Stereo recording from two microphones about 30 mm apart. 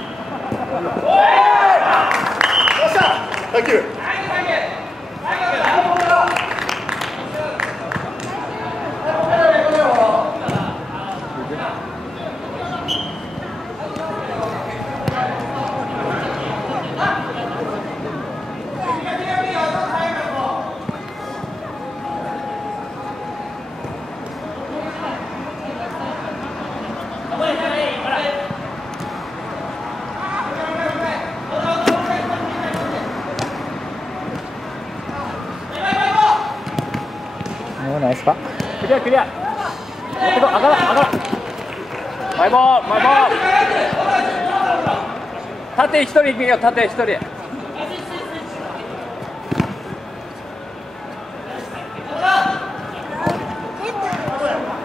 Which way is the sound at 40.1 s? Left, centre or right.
Right.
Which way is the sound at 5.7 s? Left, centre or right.
Centre.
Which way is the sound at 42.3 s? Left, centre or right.
Centre.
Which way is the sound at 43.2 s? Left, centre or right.
Centre.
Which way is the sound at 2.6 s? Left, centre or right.
Right.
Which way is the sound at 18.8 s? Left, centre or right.
Centre.